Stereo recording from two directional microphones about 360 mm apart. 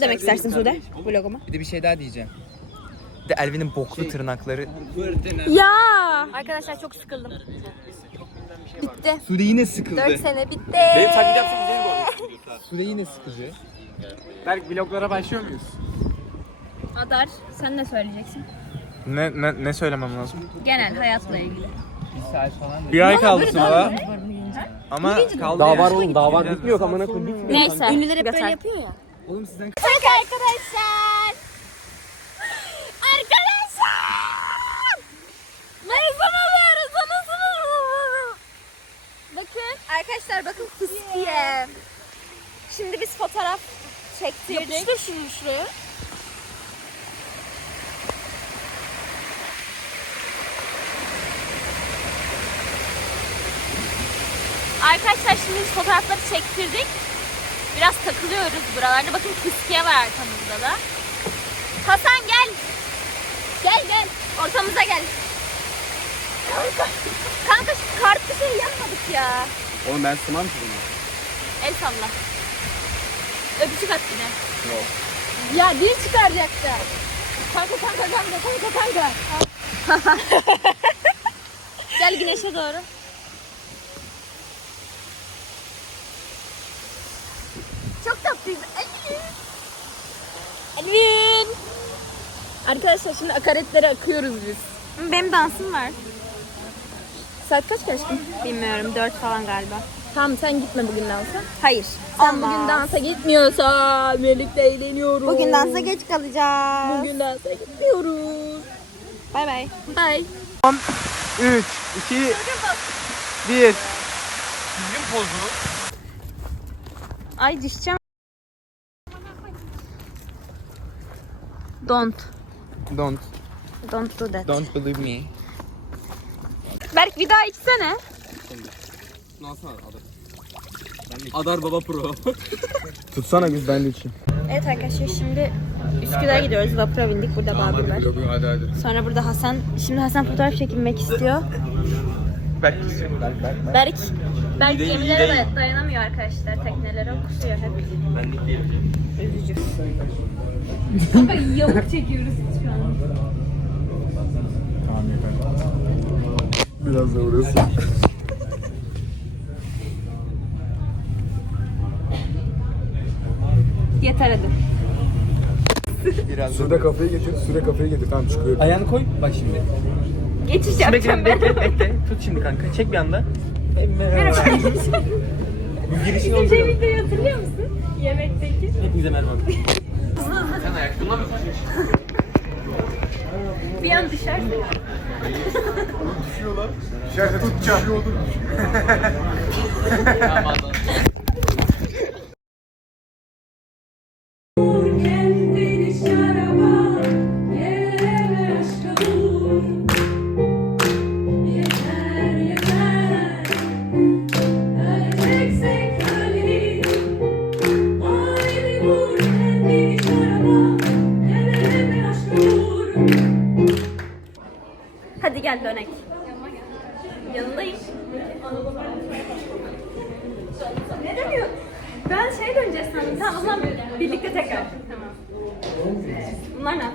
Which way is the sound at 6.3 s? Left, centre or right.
Centre.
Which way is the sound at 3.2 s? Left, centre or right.
Centre.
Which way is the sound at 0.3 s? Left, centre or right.
Left.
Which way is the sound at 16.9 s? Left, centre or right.
Left.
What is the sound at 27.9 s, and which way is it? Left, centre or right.
Speech, centre.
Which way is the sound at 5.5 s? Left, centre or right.
Centre.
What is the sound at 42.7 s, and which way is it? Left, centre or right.
Speech, centre.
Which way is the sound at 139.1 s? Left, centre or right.
Centre.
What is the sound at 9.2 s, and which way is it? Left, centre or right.
Speech, centre.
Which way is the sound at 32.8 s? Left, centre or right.
Centre.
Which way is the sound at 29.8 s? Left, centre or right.
Centre.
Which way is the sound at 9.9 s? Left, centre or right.
Centre.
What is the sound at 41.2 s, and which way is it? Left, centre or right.
A woman's voice, centre.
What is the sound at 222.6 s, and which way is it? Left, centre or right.
Chatter, centre.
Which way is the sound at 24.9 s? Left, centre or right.
Centre.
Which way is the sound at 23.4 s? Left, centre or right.
Left.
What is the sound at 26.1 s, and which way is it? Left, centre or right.
Speech, centre.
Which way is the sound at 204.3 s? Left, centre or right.
Centre.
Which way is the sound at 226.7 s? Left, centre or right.
Centre.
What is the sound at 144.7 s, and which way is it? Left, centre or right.
A woman's voice, centre.